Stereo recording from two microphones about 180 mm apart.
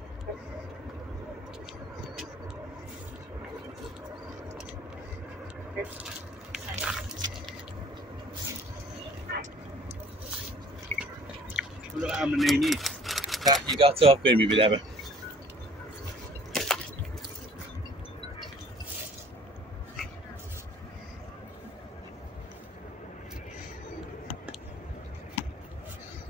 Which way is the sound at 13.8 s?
30° right (ahead or behind).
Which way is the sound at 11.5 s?
5° right (ahead or behind).